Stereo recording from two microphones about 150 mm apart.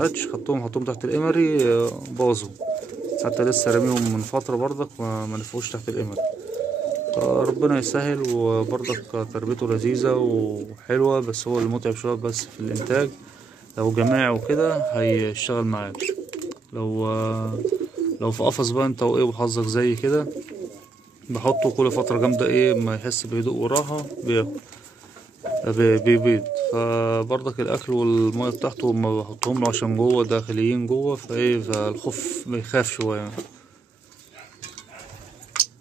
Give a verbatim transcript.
حطهم حطهم تحت الامري باظوا، حتى لسه راميهم من فتره برضك ما نفعوش تحت الامري. ربنا يسهل، وبرضك تربيته لذيذه وحلوه، بس هو اللي متعب شويه بس في الانتاج. لو جماعي وكده هيشتغل معاك، لو لو في قفص بقى انت وايه وحظك زي كده بحطه كل فتره جامده ايه ما يحس بهدوء وراحه بياكل بيبيض. فبرضك الاكل والميه بتاعته ما بحطهم له عشان جوه داخليين جوه، فايه فالخوف بيخاف شويه.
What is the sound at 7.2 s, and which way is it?
Speech, 5° left (ahead or behind).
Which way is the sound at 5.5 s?
25° left (ahead or behind).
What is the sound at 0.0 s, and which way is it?
Speech, 10° left (ahead or behind).